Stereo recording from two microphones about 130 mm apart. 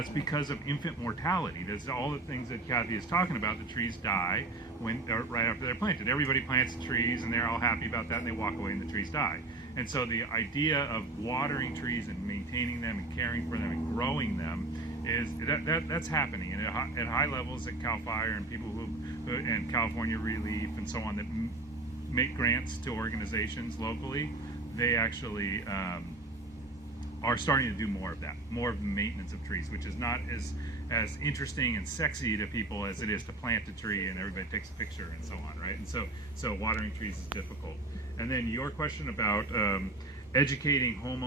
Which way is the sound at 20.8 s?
30° left (ahead or behind).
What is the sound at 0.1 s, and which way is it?
Speech, 30° left (ahead or behind).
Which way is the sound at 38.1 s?
25° left (ahead or behind).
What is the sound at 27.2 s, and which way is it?
Speech, 25° left (ahead or behind).